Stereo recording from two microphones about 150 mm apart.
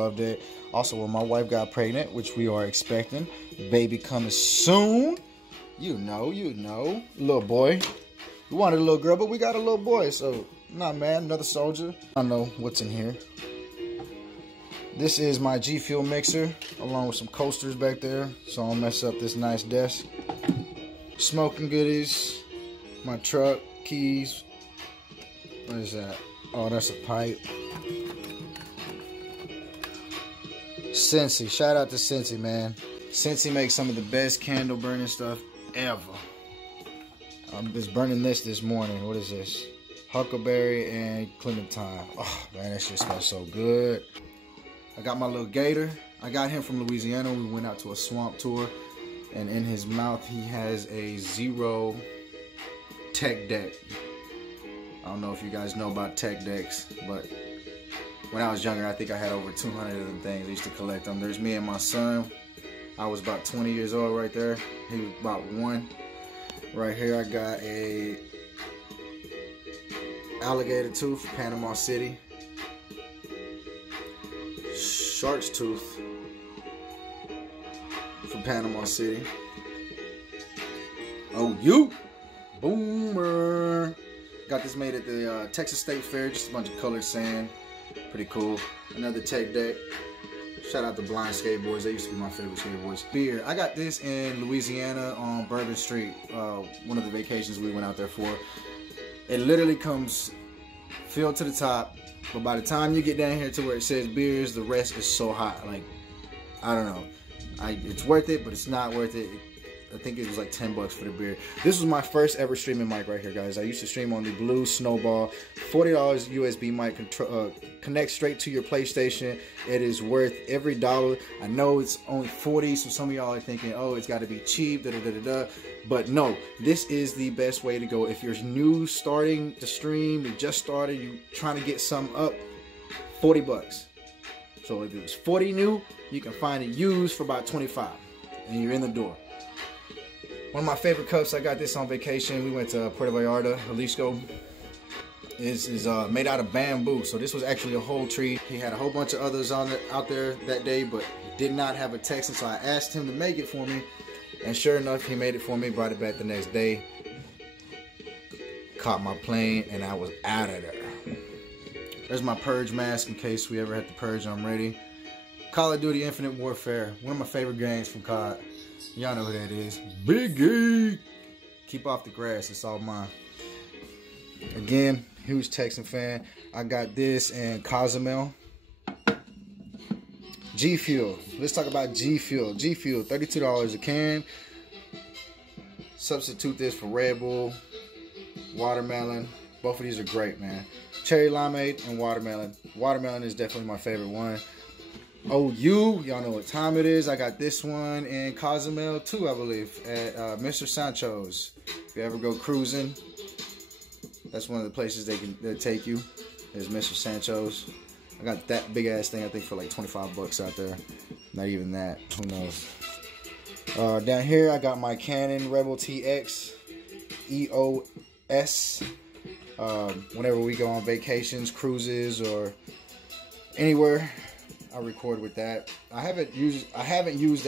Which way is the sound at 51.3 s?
5° left (ahead or behind).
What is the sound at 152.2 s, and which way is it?
Speech, 25° right (ahead or behind).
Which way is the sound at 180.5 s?
10° right (ahead or behind).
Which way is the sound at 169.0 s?
5° right (ahead or behind).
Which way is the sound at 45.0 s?
5° right (ahead or behind).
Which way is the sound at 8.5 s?
10° right (ahead or behind).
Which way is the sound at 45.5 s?
5° right (ahead or behind).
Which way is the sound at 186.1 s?
10° right (ahead or behind).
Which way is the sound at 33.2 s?
15° right (ahead or behind).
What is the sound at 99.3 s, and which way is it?
Speech, 10° right (ahead or behind).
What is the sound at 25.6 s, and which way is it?
Speech, 5° right (ahead or behind).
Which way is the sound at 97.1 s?
35° right (ahead or behind).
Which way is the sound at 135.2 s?
5° left (ahead or behind).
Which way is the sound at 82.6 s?
5° right (ahead or behind).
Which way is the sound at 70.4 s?
5° right (ahead or behind).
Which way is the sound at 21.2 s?
5° right (ahead or behind).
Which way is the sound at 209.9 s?
25° right (ahead or behind).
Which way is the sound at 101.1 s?
10° right (ahead or behind).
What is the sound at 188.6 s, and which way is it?
Speech, 5° right (ahead or behind).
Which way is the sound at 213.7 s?
20° right (ahead or behind).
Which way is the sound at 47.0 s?
20° right (ahead or behind).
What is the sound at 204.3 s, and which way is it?
Speech, 5° right (ahead or behind).